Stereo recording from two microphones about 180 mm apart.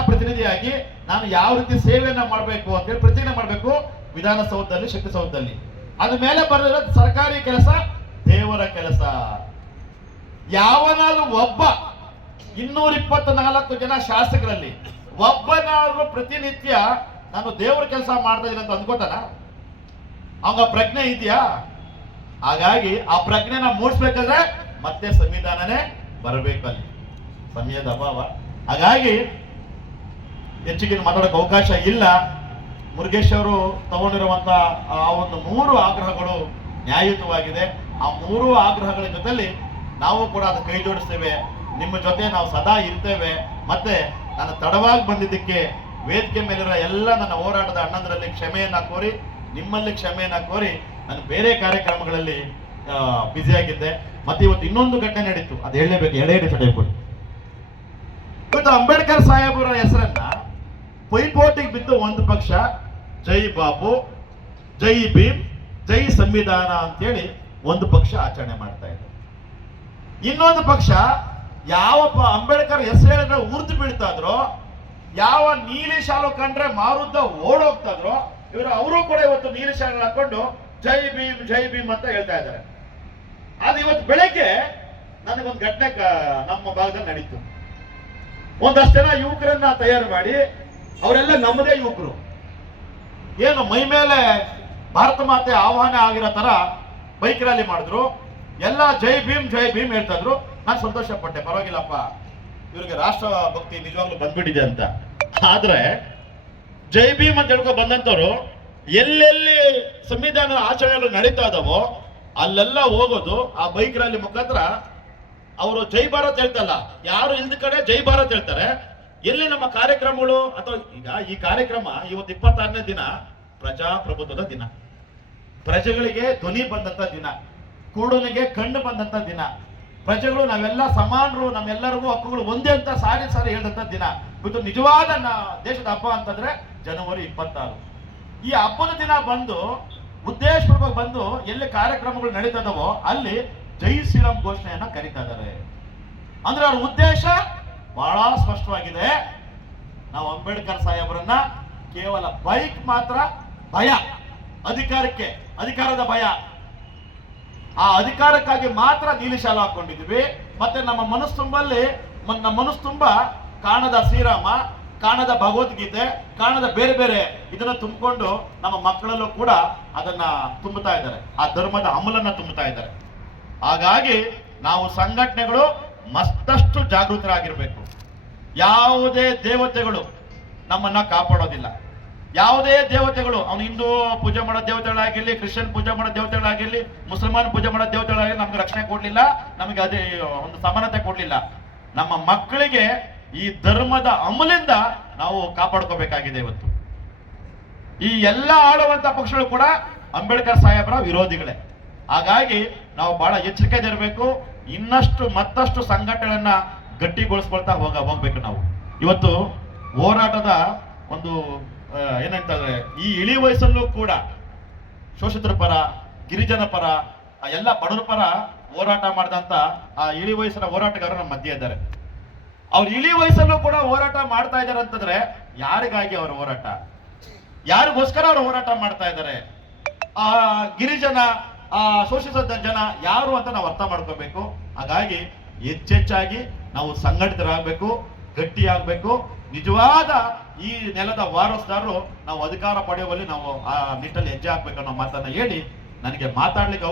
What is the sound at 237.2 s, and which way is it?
A man's voice, 30° left (ahead or behind).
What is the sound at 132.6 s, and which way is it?
A man's voice, 30° left (ahead or behind).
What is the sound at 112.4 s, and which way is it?
A man's voice, 40° left (ahead or behind).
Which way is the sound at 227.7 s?
30° left (ahead or behind).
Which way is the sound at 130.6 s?
30° left (ahead or behind).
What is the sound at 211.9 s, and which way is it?
A man's voice, 40° left (ahead or behind).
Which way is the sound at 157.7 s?
30° left (ahead or behind).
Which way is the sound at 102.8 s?
5° left (ahead or behind).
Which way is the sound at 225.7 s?
30° left (ahead or behind).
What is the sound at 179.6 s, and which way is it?
A man's voice, 25° left (ahead or behind).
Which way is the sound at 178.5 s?
25° left (ahead or behind).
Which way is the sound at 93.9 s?
20° left (ahead or behind).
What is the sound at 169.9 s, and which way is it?
A man's voice, 30° left (ahead or behind).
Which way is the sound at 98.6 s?
10° left (ahead or behind).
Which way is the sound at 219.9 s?
30° left (ahead or behind).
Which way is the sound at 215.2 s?
30° left (ahead or behind).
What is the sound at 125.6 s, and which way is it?
A man's voice, 40° left (ahead or behind).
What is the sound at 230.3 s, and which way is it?
A man's voice, 30° left (ahead or behind).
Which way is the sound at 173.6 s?
25° left (ahead or behind).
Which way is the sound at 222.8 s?
35° left (ahead or behind).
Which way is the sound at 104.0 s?
40° left (ahead or behind).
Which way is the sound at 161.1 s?
30° left (ahead or behind).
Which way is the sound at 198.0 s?
30° left (ahead or behind).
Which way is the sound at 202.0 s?
30° left (ahead or behind).